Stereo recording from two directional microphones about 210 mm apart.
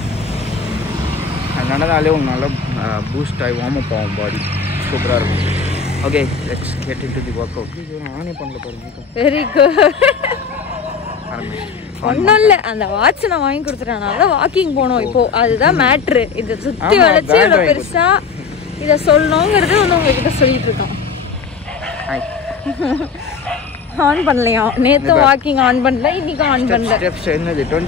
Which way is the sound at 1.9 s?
10° right (ahead or behind).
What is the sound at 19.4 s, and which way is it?
Speech, 30° left (ahead or behind).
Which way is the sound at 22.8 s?
5° left (ahead or behind).